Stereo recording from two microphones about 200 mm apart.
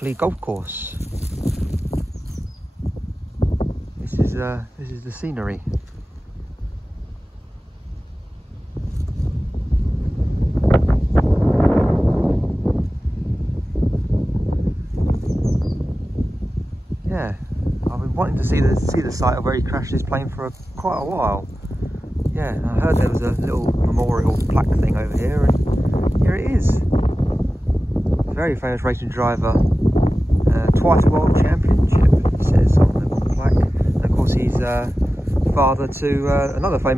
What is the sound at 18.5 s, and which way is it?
Speech, 15° right (ahead or behind).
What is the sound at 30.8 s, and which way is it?
Speech, 15° right (ahead or behind).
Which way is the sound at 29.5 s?
30° left (ahead or behind).